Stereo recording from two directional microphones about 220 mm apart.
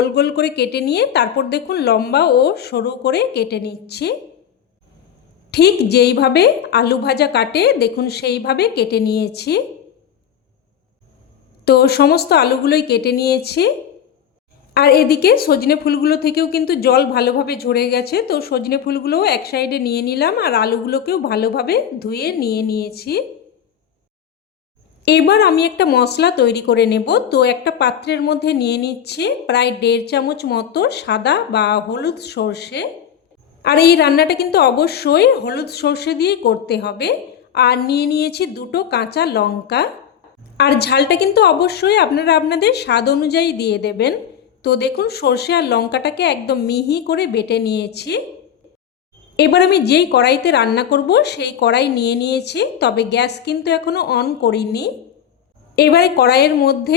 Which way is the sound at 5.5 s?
50° left (ahead or behind).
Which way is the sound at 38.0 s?
45° left (ahead or behind).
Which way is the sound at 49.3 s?
50° left (ahead or behind).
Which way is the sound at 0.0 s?
45° left (ahead or behind).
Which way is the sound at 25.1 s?
50° left (ahead or behind).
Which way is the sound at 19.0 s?
45° left (ahead or behind).